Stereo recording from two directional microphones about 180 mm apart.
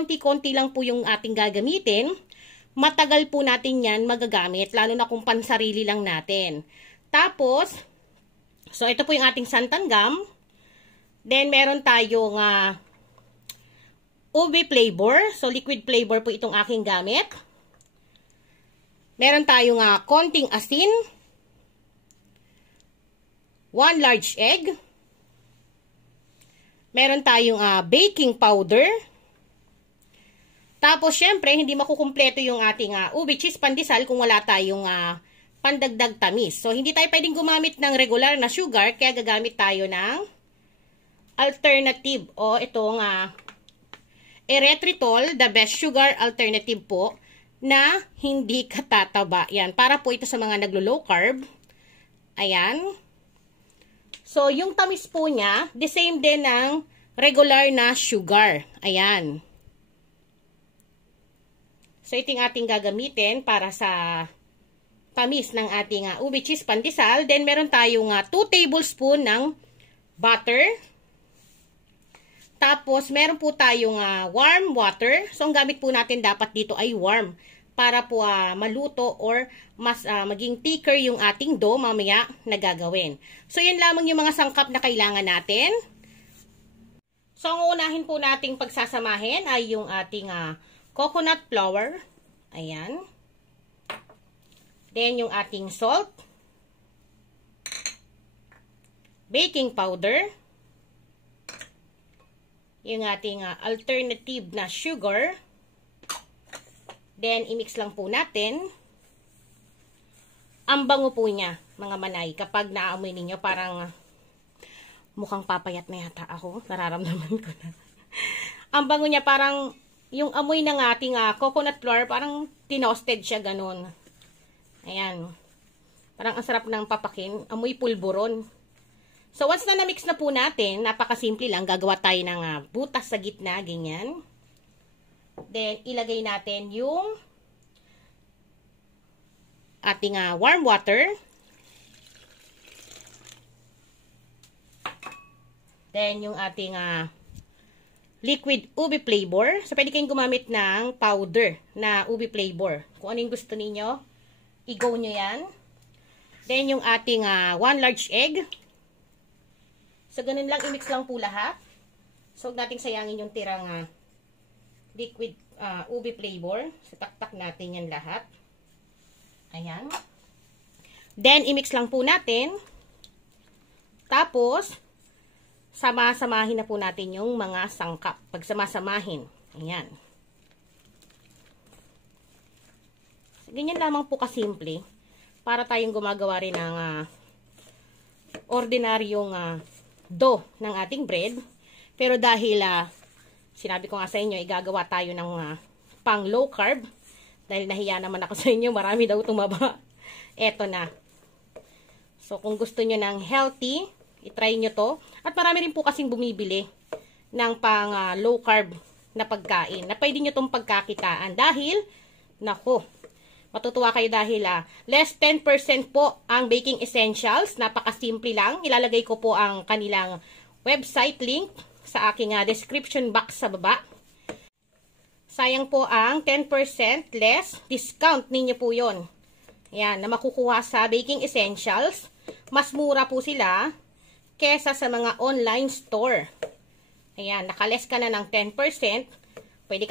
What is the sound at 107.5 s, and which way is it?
A woman's voice, 40° left (ahead or behind).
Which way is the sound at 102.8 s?
35° left (ahead or behind).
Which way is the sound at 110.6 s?
30° left (ahead or behind).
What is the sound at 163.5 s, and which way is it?
A woman's voice, 40° left (ahead or behind).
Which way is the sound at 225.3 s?
30° left (ahead or behind).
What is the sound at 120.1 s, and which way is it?
A woman's voice, 25° left (ahead or behind).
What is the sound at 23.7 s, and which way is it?
Speech, 50° left (ahead or behind).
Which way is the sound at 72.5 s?
55° left (ahead or behind).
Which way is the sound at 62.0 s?
45° left (ahead or behind).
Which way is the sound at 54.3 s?
25° left (ahead or behind).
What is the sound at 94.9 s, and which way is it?
A woman's voice, 35° left (ahead or behind).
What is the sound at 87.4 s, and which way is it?
A woman's voice, 35° left (ahead or behind).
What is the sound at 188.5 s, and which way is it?
A woman's voice, 30° left (ahead or behind).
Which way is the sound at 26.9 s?
45° left (ahead or behind).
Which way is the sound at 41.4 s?
40° left (ahead or behind).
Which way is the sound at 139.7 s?
50° left (ahead or behind).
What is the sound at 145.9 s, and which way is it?
A woman's voice, 20° left (ahead or behind).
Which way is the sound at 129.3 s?
30° left (ahead or behind).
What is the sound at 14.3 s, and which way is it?
A woman's voice, 35° left (ahead or behind).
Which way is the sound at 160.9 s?
15° left (ahead or behind).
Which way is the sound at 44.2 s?
45° left (ahead or behind).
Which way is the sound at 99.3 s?
40° left (ahead or behind).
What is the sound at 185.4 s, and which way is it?
A woman's voice, 30° left (ahead or behind).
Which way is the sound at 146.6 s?
35° left (ahead or behind).